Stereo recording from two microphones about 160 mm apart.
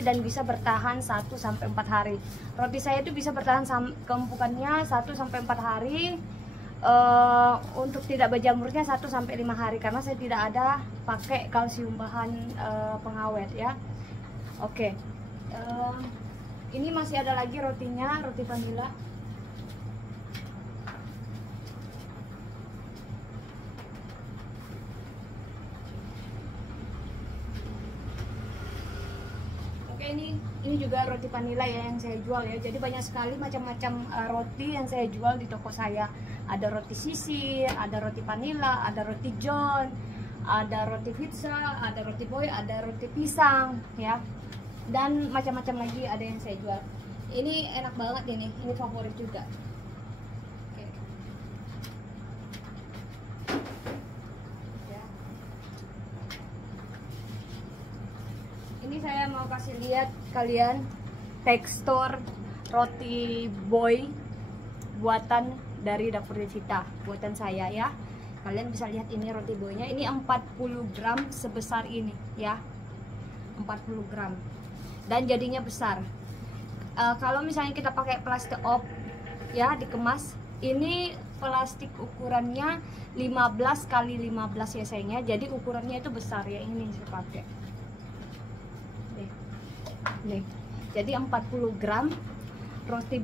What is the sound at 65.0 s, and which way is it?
Speech, centre (ahead or behind).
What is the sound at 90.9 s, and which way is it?
A woman's voice, centre (ahead or behind).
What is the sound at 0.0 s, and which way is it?
A woman's voice, 5° right (ahead or behind).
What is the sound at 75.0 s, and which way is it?
A woman's voice, centre (ahead or behind).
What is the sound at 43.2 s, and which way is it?
A woman's voice, 10° right (ahead or behind).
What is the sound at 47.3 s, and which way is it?
A child's voice, 30° right (ahead or behind).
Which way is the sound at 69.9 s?
Centre (ahead or behind).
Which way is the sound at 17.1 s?
20° right (ahead or behind).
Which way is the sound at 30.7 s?
20° right (ahead or behind).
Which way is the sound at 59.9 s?
20° right (ahead or behind).